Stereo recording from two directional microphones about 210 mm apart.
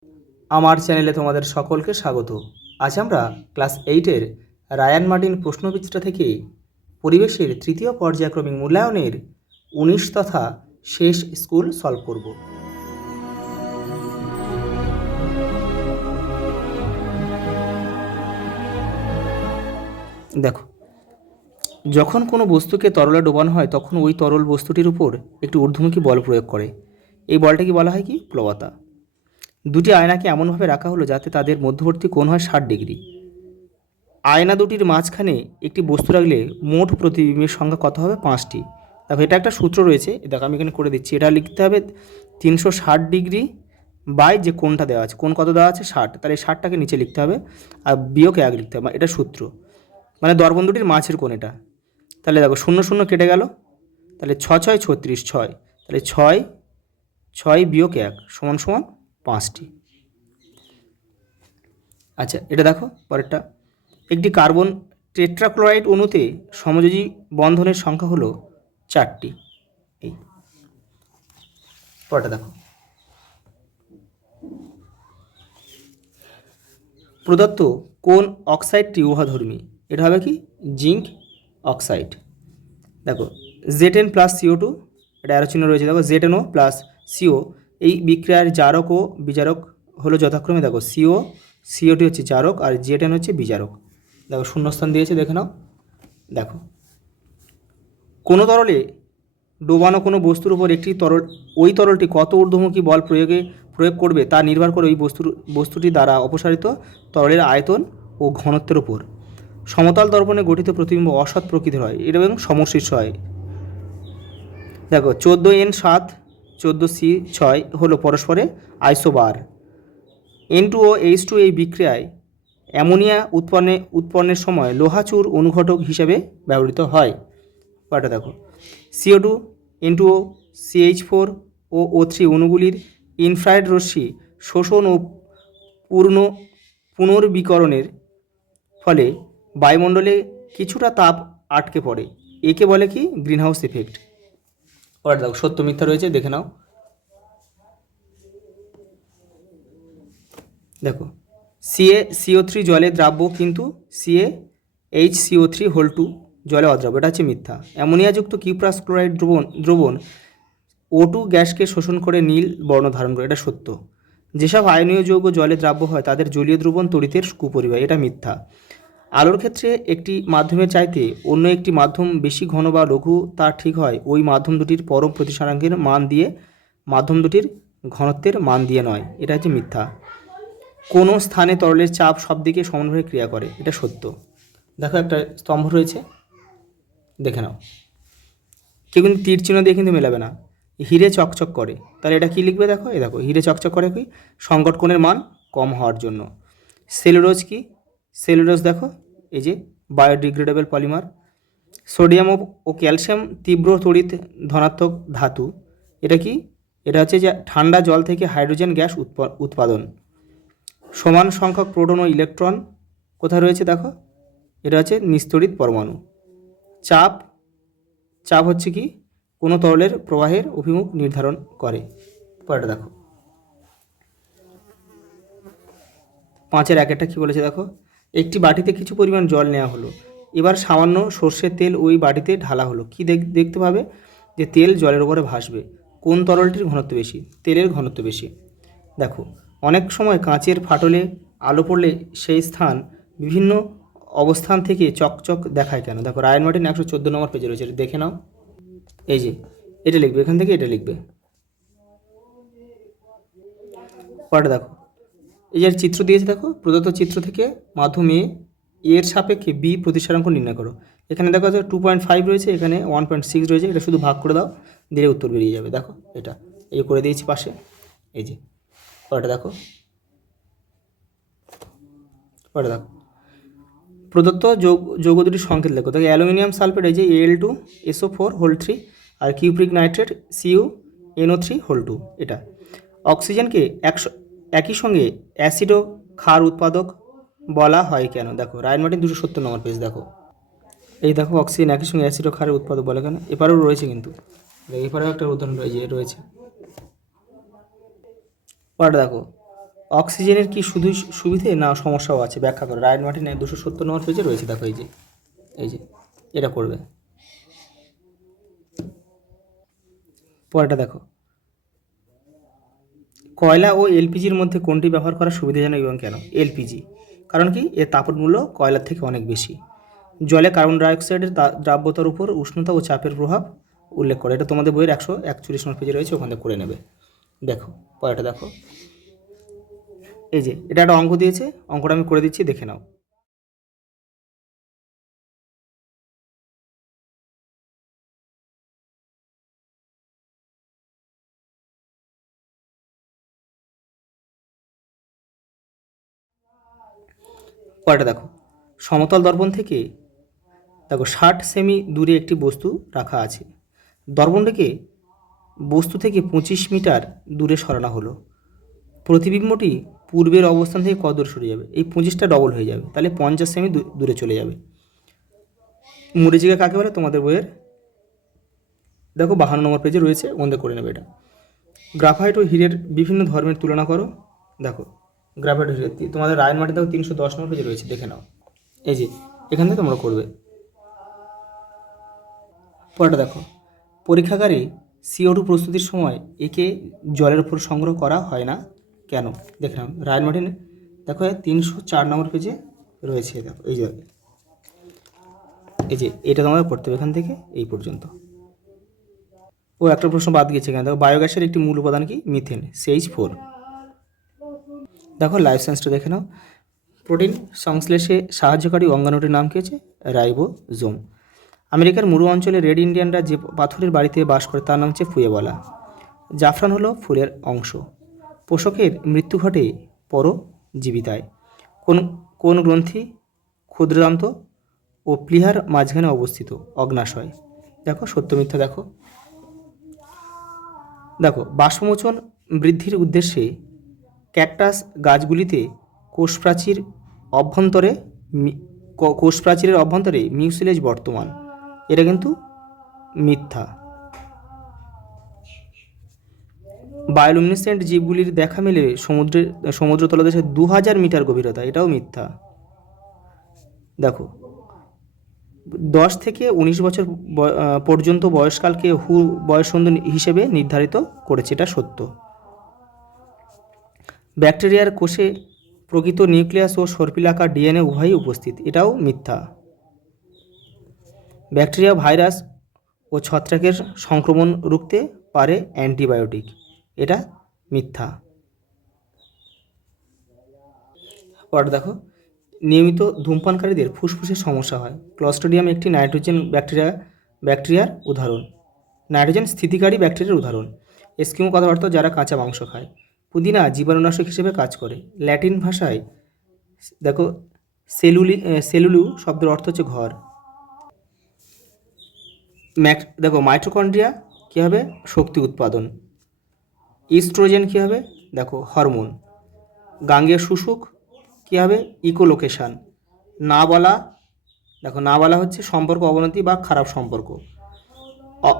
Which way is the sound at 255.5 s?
35° right (ahead or behind).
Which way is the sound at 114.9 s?
45° right (ahead or behind).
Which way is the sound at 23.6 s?
50° right (ahead or behind).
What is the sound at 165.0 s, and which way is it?
A man's voice, 45° right (ahead or behind).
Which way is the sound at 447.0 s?
45° right (ahead or behind).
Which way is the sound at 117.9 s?
45° right (ahead or behind).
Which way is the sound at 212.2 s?
40° right (ahead or behind).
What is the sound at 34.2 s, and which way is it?
Speech, 40° right (ahead or behind).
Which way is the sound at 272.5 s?
30° right (ahead or behind).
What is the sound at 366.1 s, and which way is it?
A man's voice, 45° right (ahead or behind).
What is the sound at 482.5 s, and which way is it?
Speech, 40° right (ahead or behind).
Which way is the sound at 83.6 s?
45° right (ahead or behind).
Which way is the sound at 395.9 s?
30° right (ahead or behind).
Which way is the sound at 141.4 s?
40° right (ahead or behind).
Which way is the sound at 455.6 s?
45° right (ahead or behind).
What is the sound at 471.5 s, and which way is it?
Speech, 45° right (ahead or behind).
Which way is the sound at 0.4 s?
15° right (ahead or behind).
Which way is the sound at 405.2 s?
40° right (ahead or behind).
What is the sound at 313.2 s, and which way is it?
Speech, 40° right (ahead or behind).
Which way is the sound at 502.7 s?
45° right (ahead or behind).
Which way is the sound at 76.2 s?
35° right (ahead or behind).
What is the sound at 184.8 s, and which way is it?
Speech, 25° right (ahead or behind).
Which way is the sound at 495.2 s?
40° right (ahead or behind).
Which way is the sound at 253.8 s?
40° right (ahead or behind).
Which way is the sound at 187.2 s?
30° right (ahead or behind).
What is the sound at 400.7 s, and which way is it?
Speech, 35° right (ahead or behind).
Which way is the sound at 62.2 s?
40° right (ahead or behind).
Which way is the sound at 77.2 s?
45° right (ahead or behind).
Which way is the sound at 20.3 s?
45° right (ahead or behind).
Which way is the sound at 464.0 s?
45° right (ahead or behind).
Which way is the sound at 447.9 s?
45° right (ahead or behind).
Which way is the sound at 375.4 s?
20° right (ahead or behind).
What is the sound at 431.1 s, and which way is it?
Speech, 45° right (ahead or behind).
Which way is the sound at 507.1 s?
45° right (ahead or behind).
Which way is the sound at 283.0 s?
40° right (ahead or behind).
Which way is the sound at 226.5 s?
40° right (ahead or behind).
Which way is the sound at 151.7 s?
45° right (ahead or behind).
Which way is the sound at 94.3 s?
30° right (ahead or behind).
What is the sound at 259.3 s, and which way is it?
A man's voice, 45° right (ahead or behind).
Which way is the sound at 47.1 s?
45° right (ahead or behind).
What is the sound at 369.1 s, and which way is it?
A man's voice, 40° right (ahead or behind).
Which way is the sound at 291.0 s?
35° right (ahead or behind).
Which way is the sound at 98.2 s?
45° right (ahead or behind).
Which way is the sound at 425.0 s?
40° right (ahead or behind).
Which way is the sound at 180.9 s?
45° right (ahead or behind).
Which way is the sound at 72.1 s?
20° right (ahead or behind).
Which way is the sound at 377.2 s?
30° right (ahead or behind).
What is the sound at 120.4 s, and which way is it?
A man's voice, 45° right (ahead or behind).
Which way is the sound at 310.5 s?
40° right (ahead or behind).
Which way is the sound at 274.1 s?
40° right (ahead or behind).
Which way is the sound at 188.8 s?
40° right (ahead or behind).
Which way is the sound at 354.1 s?
40° right (ahead or behind).